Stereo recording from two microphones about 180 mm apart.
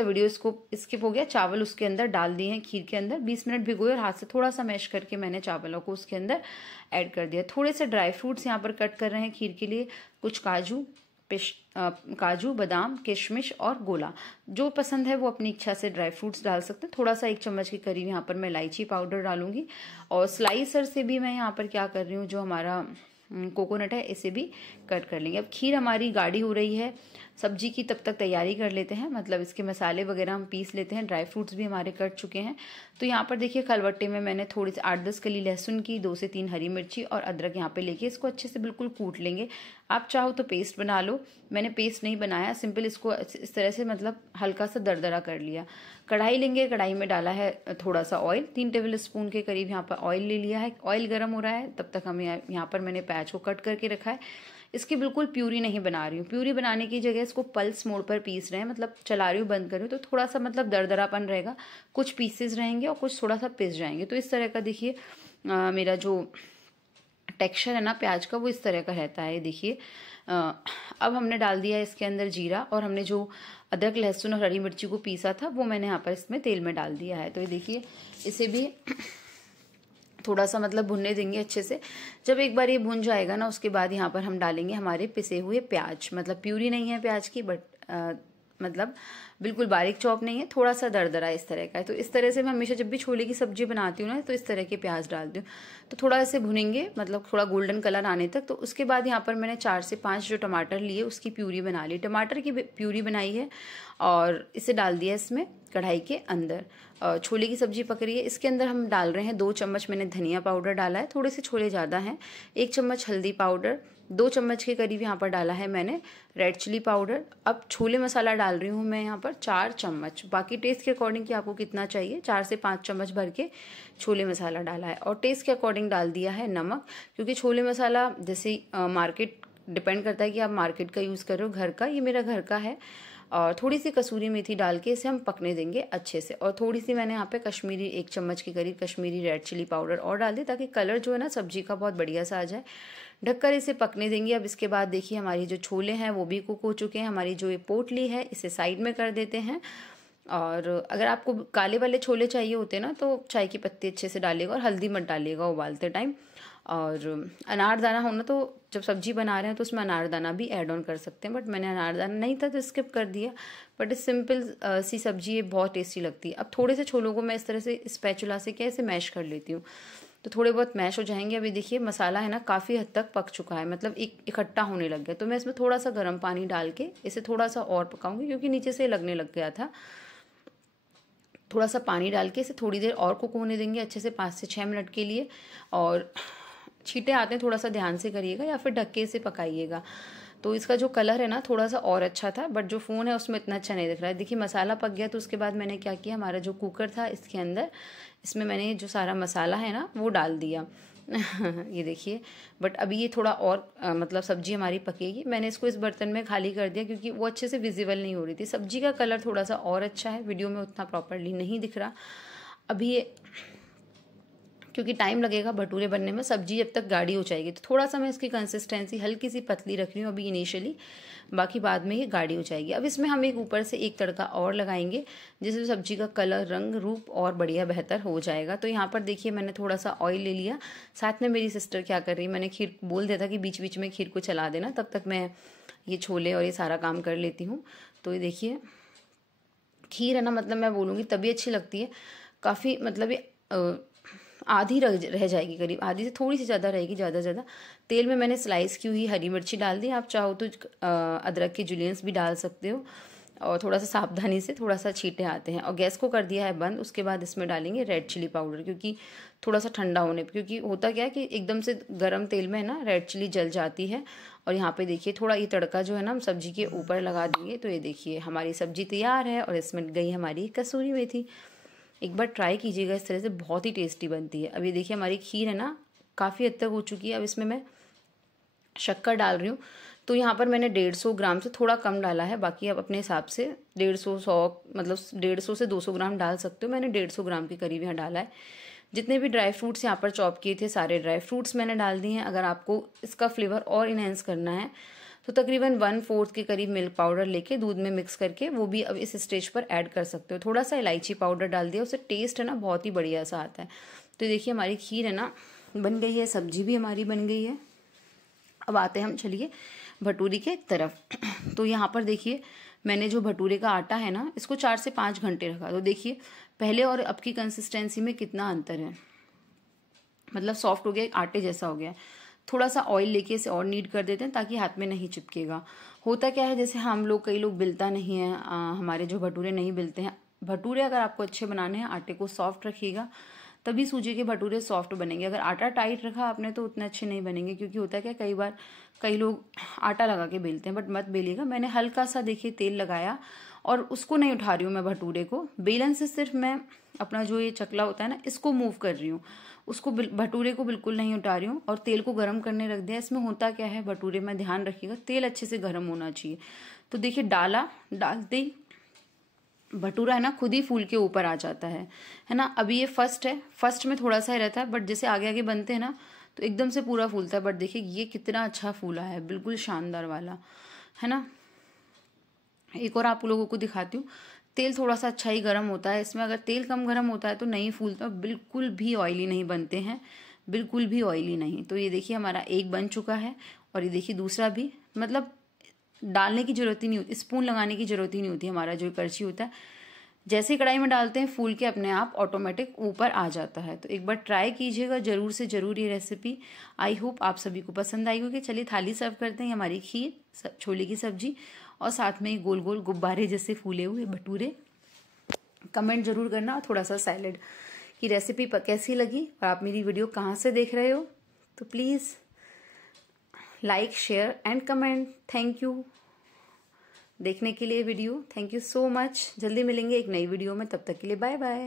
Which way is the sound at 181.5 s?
Centre (ahead or behind).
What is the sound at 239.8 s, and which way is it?
Speech, centre (ahead or behind).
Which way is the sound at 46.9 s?
5° left (ahead or behind).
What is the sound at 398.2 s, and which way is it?
A woman's voice, 5° left (ahead or behind).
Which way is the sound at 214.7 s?
Centre (ahead or behind).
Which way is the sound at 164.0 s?
Centre (ahead or behind).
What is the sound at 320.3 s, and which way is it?
Speech, centre (ahead or behind).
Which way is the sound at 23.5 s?
10° left (ahead or behind).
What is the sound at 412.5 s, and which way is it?
Sniff, 15° left (ahead or behind).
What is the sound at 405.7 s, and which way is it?
Speech, 20° left (ahead or behind).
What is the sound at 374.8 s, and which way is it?
A woman's voice, centre (ahead or behind).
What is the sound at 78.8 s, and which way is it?
Speech, centre (ahead or behind).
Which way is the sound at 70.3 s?
5° left (ahead or behind).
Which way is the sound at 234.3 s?
Centre (ahead or behind).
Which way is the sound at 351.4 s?
5° left (ahead or behind).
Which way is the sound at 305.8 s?
15° left (ahead or behind).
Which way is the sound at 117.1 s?
Centre (ahead or behind).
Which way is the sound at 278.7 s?
Centre (ahead or behind).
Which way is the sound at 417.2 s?
15° left (ahead or behind).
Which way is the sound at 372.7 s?
Centre (ahead or behind).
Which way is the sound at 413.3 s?
10° left (ahead or behind).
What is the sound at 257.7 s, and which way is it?
A woman's voice, centre (ahead or behind).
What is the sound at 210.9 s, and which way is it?
Speech, centre (ahead or behind).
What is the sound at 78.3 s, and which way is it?
A woman's voice, 25° left (ahead or behind).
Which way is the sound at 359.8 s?
5° left (ahead or behind).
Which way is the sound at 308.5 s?
10° left (ahead or behind).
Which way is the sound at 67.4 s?
Centre (ahead or behind).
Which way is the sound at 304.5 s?
Centre (ahead or behind).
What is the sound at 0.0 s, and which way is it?
A woman's voice, 5° left (ahead or behind).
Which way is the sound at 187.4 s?
Centre (ahead or behind).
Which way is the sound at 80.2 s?
5° left (ahead or behind).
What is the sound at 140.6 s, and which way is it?
Speech, centre (ahead or behind).